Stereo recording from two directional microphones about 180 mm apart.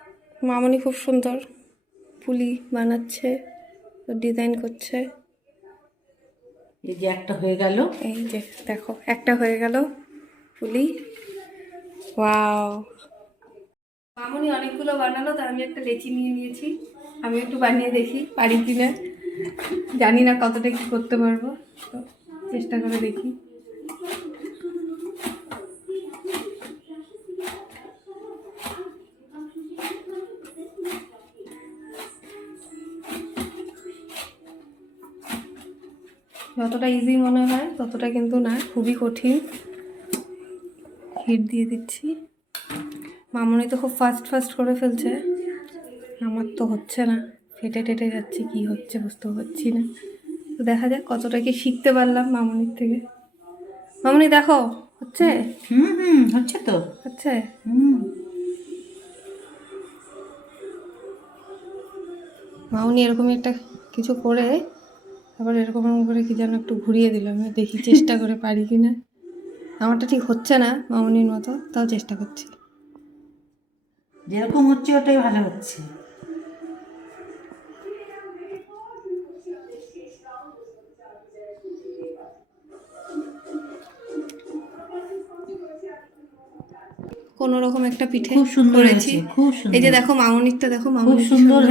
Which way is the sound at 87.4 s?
30° right (ahead or behind).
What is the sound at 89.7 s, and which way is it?
Speech, 40° right (ahead or behind).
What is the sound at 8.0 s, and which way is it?
A woman's voice, centre (ahead or behind).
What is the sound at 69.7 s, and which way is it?
A woman's voice, 25° right (ahead or behind).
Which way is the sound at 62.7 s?
20° right (ahead or behind).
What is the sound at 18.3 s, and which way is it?
A woman's voice, 30° right (ahead or behind).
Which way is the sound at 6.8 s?
25° left (ahead or behind).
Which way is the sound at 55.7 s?
60° left (ahead or behind).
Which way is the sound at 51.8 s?
15° right (ahead or behind).